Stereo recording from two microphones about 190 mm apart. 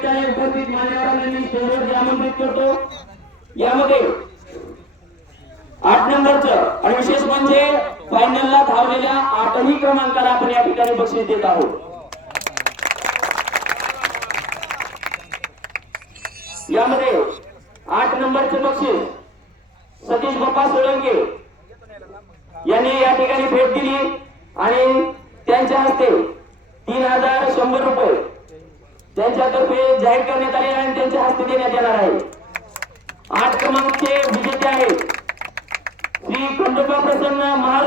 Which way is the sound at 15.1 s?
45° right (ahead or behind).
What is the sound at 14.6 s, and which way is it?
Applause, 35° right (ahead or behind).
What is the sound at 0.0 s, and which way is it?
A man's voice, 60° left (ahead or behind).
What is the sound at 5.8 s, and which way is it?
A man's voice, 40° left (ahead or behind).